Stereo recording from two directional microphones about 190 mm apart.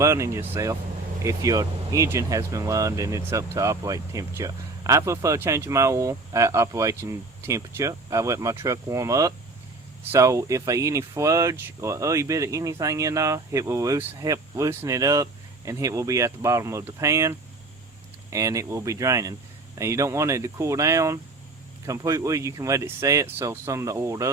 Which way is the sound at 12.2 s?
15° right (ahead or behind).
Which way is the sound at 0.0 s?
15° right (ahead or behind).